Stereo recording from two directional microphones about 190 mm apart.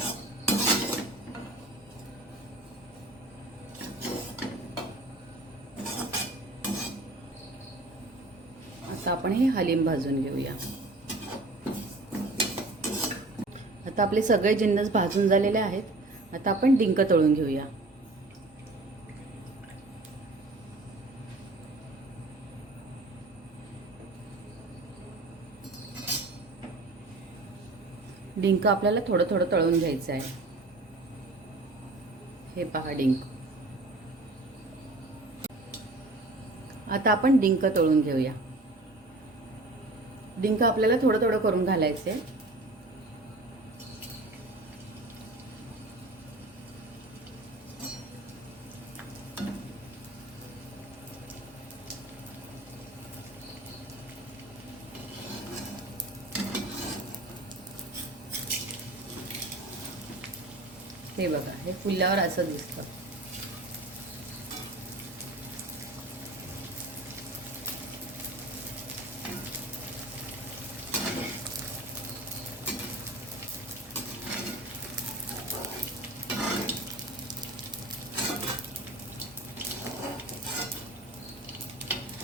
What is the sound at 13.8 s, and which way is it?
A woman's voice, 40° right (ahead or behind).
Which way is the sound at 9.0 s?
55° right (ahead or behind).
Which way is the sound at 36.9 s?
50° right (ahead or behind).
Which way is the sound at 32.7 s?
50° right (ahead or behind).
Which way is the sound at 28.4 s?
65° right (ahead or behind).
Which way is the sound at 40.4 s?
50° right (ahead or behind).